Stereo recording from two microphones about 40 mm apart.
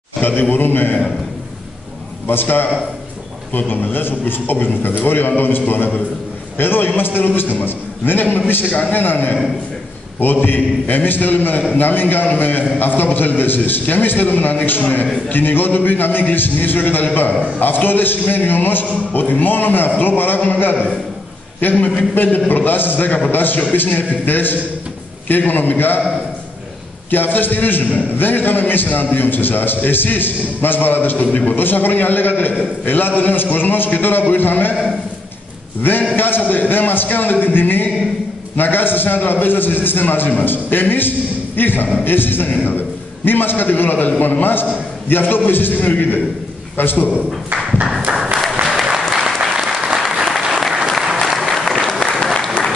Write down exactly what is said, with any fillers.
Κατηγορούμε βασικά το Επομελές, όποιος μας κατηγορεί, ο Αντώνης το ανέφερε. Εδώ είμαστε, ρωτήστε μας. Δεν έχουμε πει σε κανέναν ναι, ότι εμείς θέλουμε να μην κάνουμε αυτά που θέλετε εσείς. Και εμείς θέλουμε να ανοίξουμε κυνηγότοποι, να μην κλείσει νήσιο κτλ. Αυτό δεν σημαίνει όμως ότι μόνο με αυτό παράγουμε κάτι. Έχουμε πει πέντε προτάσεις, δέκα προτάσεις, οι οποίες είναι εφικτές και οικονομικά και αυτές στηρίζουμε. Δεν ήρθαμε εμείς εναντίον σε εσάς. Εσείς μας βάλατε στον τύπο. Τόσα χρόνια λέγατε ελάτε νέος κόσμος και τώρα που ήρθαμε δεν, κάτσατε, δεν μας κάνατε την τιμή να κάτσετε σε ένα τραπέζι να συζητήσετε μαζί μας. Εμείς ήρθαμε. Εσείς δεν ήρθατε. Μη μας κατηγοράτε λοιπόν εμάς για αυτό που εσείς δημιουργείτε. Ευχαριστώ.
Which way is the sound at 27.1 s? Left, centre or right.
Left.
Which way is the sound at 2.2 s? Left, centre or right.
Left.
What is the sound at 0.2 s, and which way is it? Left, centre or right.
A man's voice, left.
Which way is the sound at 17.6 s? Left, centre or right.
Left.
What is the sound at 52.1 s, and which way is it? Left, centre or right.
Applause, centre.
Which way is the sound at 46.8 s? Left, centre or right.
Left.